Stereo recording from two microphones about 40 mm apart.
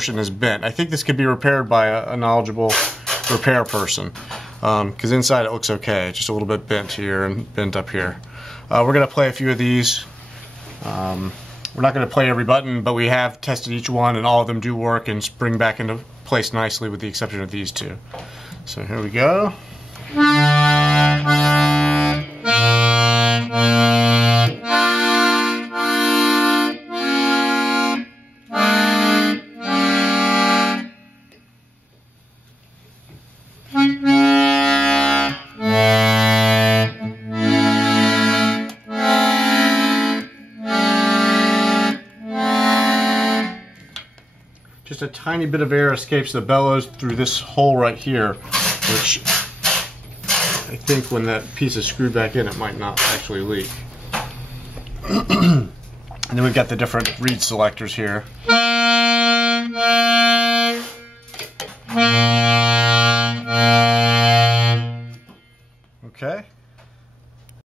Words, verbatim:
is bent. I think this could be repaired by a, a knowledgeable repair person, because um, inside it looks okay, just a little bit bent here and bent up here. Uh, we're going to play a few of these. Um, we're not going to play every button, but we have tested each one, and all of them do work and spring back into place nicely with the exception of these two. So here we go. Just a tiny bit of air escapes the bellows through this hole right here, which I think when that piece is screwed back in, it might not actually leak. And then we've got the different reed selectors here. Okay.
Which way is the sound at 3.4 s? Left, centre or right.
Centre.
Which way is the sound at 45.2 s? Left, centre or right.
Centre.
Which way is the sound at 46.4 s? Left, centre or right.
Centre.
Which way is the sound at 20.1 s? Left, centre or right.
Centre.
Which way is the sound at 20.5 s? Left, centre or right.
Centre.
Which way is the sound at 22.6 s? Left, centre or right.
Right.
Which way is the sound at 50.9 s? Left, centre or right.
Centre.